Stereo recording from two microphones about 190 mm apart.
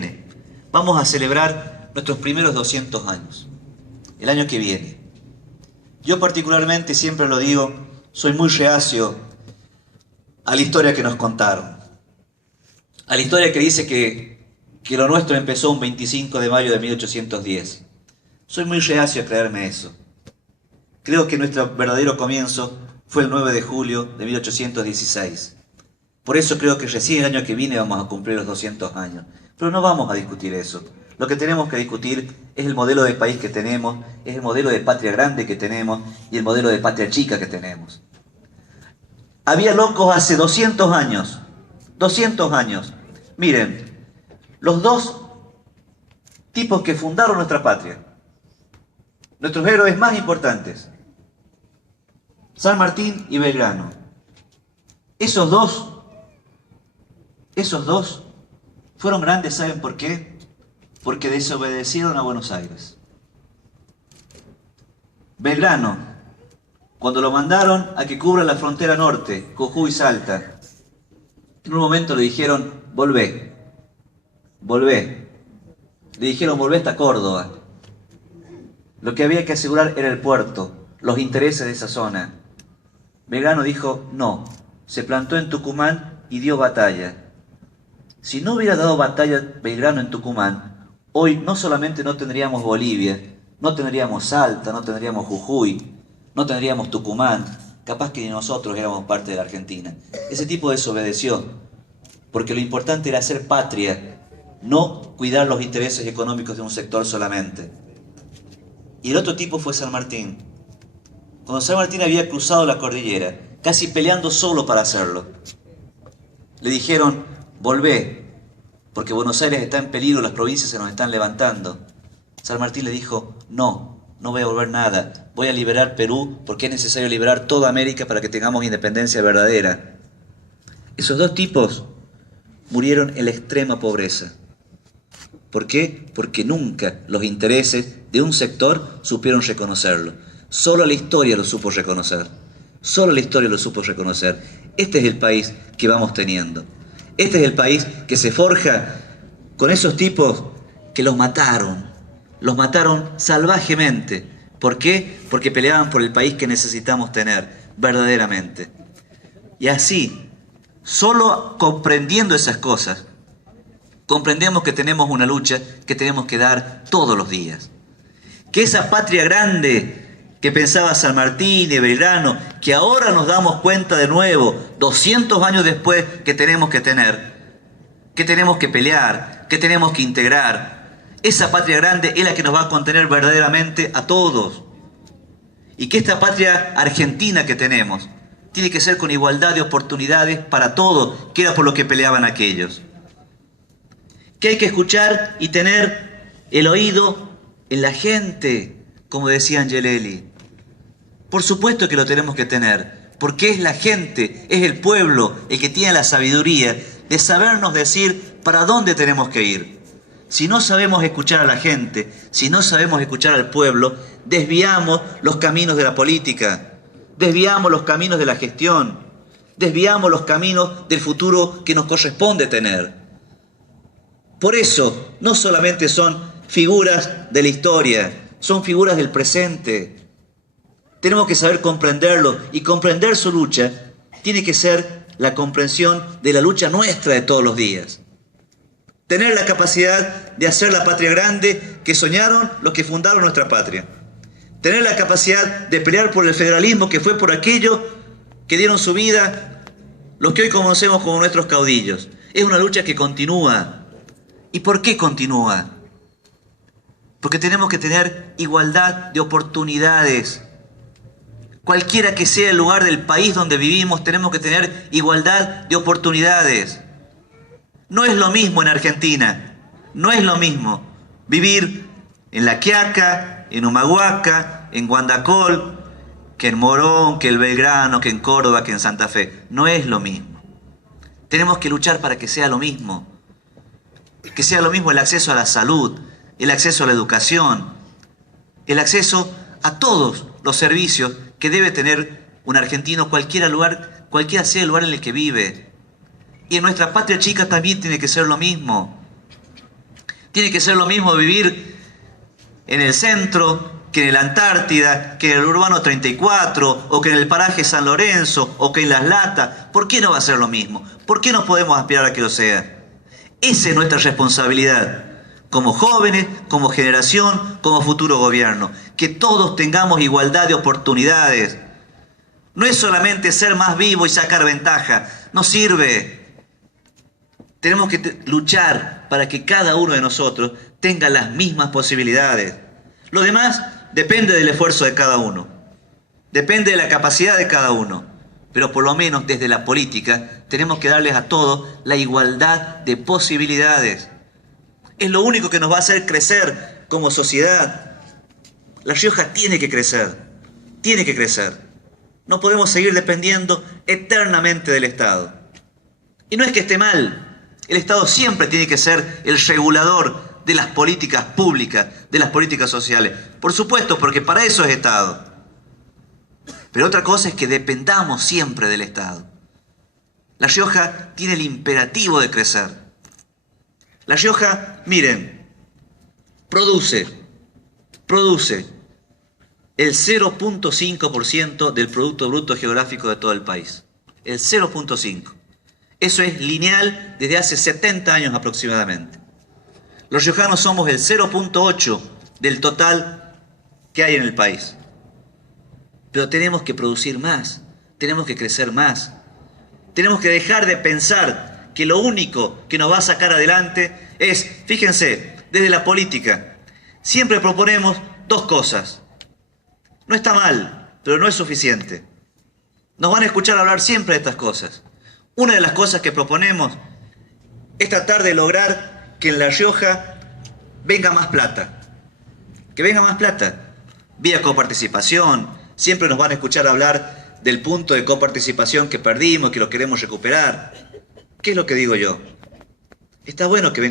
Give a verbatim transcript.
Vamos a celebrar nuestros primeros doscientos años, el año que viene. Yo particularmente, siempre lo digo, soy muy reacio a la historia que nos contaron. A la historia que dice que, que lo nuestro empezó un veinticinco de mayo de mil ochocientos diez. Soy muy reacio a creerme eso. Creo que nuestro verdadero comienzo fue el nueve de julio de mil ochocientos dieciséis. Por eso creo que recién el año que viene vamos a cumplir los doscientos años. Pero no vamos a discutir eso. Lo que tenemos que discutir es el modelo de país que tenemos, es el modelo de patria grande que tenemos y el modelo de patria chica que tenemos. Había locos hace doscientos años. doscientos años. Miren, los dos tipos que fundaron nuestra patria, nuestros héroes más importantes, San Martín y Belgrano. Esos dos, esos dos fueron grandes, ¿saben por qué? Porque desobedecieron a Buenos Aires. Belgrano, cuando lo mandaron a que cubra la frontera norte, Jujuy y Salta, en un momento le dijeron, volvé, volvé. Le dijeron, volvé hasta Córdoba. Lo que había que asegurar era el puerto, los intereses de esa zona. Belgrano dijo, no, se plantó en Tucumán y dio batalla. Si no hubiera dado batalla Belgrano en Tucumán, hoy no solamente no tendríamos Bolivia, no tendríamos Salta, no tendríamos Jujuy, no tendríamos Tucumán, capaz que nosotros éramos parte de la Argentina. Ese tipo desobedeció, porque lo importante era hacer patria, no cuidar los intereses económicos de un sector solamente. Y el otro tipo fue San Martín. Cuando San Martín había cruzado la cordillera, casi peleando solo para hacerlo, le dijeron, volvé, porque Buenos Aires está en peligro, las provincias se nos están levantando. San Martín le dijo, no, no voy a volver nada, voy a liberar Perú porque es necesario liberar toda América para que tengamos independencia verdadera. Esos dos tipos murieron en la extrema pobreza. ¿Por qué? Porque nunca los intereses de un sector supieron reconocerlo. Solo la historia lo supo reconocer. Solo la historia lo supo reconocer. Este es el país que vamos teniendo. Este es el país que se forja con esos tipos que los mataron. Los mataron salvajemente. ¿Por qué? Porque peleaban por el país que necesitamos tener, verdaderamente. Y así, solo comprendiendo esas cosas, comprendemos que tenemos una lucha que tenemos que dar todos los días. Que esa patria grande que pensaba San Martín y Belgrano, que ahora nos damos cuenta de nuevo, doscientos años después, que tenemos que tener, que tenemos que pelear, que tenemos que integrar. Esa patria grande es la que nos va a contener verdaderamente a todos. Y que esta patria argentina que tenemos tiene que ser con igualdad de oportunidades para todos, que era por lo que peleaban aquellos. Que hay que escuchar y tener el oído en la gente, como decía Angelelli. Por supuesto que lo tenemos que tener, porque es la gente, es el pueblo el que tiene la sabiduría de sabernos decir para dónde tenemos que ir. Si no sabemos escuchar a la gente, si no sabemos escuchar al pueblo, desviamos los caminos de la política, desviamos los caminos de la gestión, desviamos los caminos del futuro que nos corresponde tener. Por eso, no solamente son figuras de la historia, son figuras del presente. Tenemos que saber comprenderlo, y comprender su lucha tiene que ser la comprensión de la lucha nuestra de todos los días. Tener la capacidad de hacer la patria grande que soñaron los que fundaron nuestra patria. Tener la capacidad de pelear por el federalismo, que fue por aquello que dieron su vida los que hoy conocemos como nuestros caudillos. Es una lucha que continúa. ¿Y por qué continúa? Porque tenemos que tener igualdad de oportunidades. Cualquiera que sea el lugar del país donde vivimos, tenemos que tener igualdad de oportunidades. No es lo mismo en Argentina, no es lo mismo vivir en La Quiaca, en Humahuaca, en Guandacol, que en Morón, que en Belgrano, que en Córdoba, que en Santa Fe. No es lo mismo. Tenemos que luchar para que sea lo mismo. Que sea lo mismo el acceso a la salud, el acceso a la educación, el acceso a todos los servicios que debe tener un argentino, cualquiera lugar, cualquiera sea el lugar en el que vive. Y en nuestra patria chica también tiene que ser lo mismo. Tiene que ser lo mismo vivir en el centro, que en la Antártida, que en el Urbano treinta y cuatro, o que en el paraje San Lorenzo, o que en Las Latas. ¿Por qué no va a ser lo mismo? ¿Por qué no podemos aspirar a que lo sea? Esa es nuestra responsabilidad, como jóvenes, como generación, como futuro gobierno. Que todos tengamos igualdad de oportunidades. No es solamente ser más vivo y sacar ventaja. No sirve. Tenemos que luchar para que cada uno de nosotros tenga las mismas posibilidades. Lo demás depende del esfuerzo de cada uno. Depende de la capacidad de cada uno. Pero por lo menos desde la política tenemos que darles a todos la igualdad de posibilidades. Es lo único que nos va a hacer crecer como sociedad. La Rioja tiene que crecer. Tiene que crecer. No podemos seguir dependiendo eternamente del Estado. Y no es que esté mal. El Estado siempre tiene que ser el regulador de las políticas públicas, de las políticas sociales. Por supuesto, porque para eso es Estado. Pero otra cosa es que dependamos siempre del Estado. La Rioja tiene el imperativo de crecer. La Rioja, miren, produce, produce el cero punto cinco por ciento del Producto Bruto Geográfico de todo el país. El cero punto cinco. Eso es lineal desde hace setenta años aproximadamente. Los riojanos somos el cero punto ocho del total que hay en el país. Pero tenemos que producir más, tenemos que crecer más. Tenemos que dejar de pensar que lo único que nos va a sacar adelante es, fíjense, desde la política, siempre proponemos dos cosas. No está mal, pero no es suficiente. Nos van a escuchar hablar siempre de estas cosas. Una de las cosas que proponemos es tratar de lograr que en La Rioja venga más plata. Que venga más plata. Vía coparticipación. Siempre nos van a escuchar hablar del punto de coparticipación que perdimos, que lo queremos recuperar. ¿Qué es lo que digo yo? Está bueno que venga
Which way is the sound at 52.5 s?
25° left (ahead or behind).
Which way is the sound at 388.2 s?
55° right (ahead or behind).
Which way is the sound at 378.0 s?
60° right (ahead or behind).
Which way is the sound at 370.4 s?
60° right (ahead or behind).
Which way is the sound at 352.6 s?
60° right (ahead or behind).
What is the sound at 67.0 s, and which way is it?
A man's voice, 20° left (ahead or behind).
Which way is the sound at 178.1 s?
55° right (ahead or behind).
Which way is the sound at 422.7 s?
65° right (ahead or behind).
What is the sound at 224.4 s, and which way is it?
A man's voice, 60° right (ahead or behind).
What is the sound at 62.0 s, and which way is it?
Speech, 30° left (ahead or behind).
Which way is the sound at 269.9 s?
60° right (ahead or behind).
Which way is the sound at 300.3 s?
60° right (ahead or behind).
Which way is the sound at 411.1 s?
60° right (ahead or behind).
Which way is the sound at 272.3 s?
60° right (ahead or behind).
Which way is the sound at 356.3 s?
55° right (ahead or behind).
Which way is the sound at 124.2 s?
35° right (ahead or behind).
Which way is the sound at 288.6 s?
65° right (ahead or behind).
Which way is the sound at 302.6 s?
60° right (ahead or behind).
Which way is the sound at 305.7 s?
60° right (ahead or behind).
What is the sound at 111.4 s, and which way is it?
A man's voice, 30° right (ahead or behind).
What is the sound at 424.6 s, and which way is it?
A man's voice, 50° right (ahead or behind).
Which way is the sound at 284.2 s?
60° right (ahead or behind).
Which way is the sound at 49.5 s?
10° left (ahead or behind).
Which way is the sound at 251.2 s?
60° right (ahead or behind).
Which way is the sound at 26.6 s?
35° right (ahead or behind).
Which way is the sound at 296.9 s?
55° right (ahead or behind).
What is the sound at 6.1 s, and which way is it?
A man's voice, 30° right (ahead or behind).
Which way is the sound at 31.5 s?
15° right (ahead or behind).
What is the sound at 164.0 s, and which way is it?
A man's voice, 60° right (ahead or behind).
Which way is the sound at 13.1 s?
30° right (ahead or behind).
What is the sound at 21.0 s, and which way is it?
A man's voice, 40° right (ahead or behind).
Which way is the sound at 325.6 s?
45° right (ahead or behind).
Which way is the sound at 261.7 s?
60° right (ahead or behind).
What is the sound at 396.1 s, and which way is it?
A man's voice, 60° right (ahead or behind).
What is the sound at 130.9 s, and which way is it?
A man's voice, 60° right (ahead or behind).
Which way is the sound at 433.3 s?
60° right (ahead or behind).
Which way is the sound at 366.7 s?
60° right (ahead or behind).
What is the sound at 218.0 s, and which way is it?
A man's voice, 55° right (ahead or behind).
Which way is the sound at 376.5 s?
60° right (ahead or behind).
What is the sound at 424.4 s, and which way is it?
Speech, 40° right (ahead or behind).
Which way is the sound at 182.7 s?
55° right (ahead or behind).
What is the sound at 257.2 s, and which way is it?
A man's voice, 60° right (ahead or behind).